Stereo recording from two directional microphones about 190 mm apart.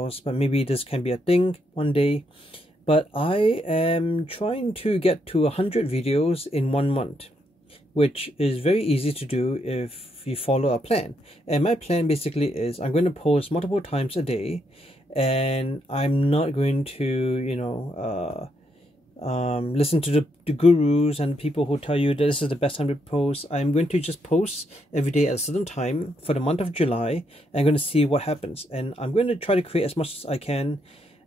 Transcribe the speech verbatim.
But maybe this can be a thing one day. But I am trying to get to one hundred videos in one month, which is very easy to do if you follow a plan. And my plan basically is I'm going to post multiple times a day, and I'm not going to, you know, uh, um, listen to the, the gurus and people who tell you that this is the best time to post. I'm going to just post every day at a certain time for the month of July. I'm going to see what happens, and I'm going to try to create as much as I can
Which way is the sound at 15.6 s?
30° left (ahead or behind).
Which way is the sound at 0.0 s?
30° left (ahead or behind).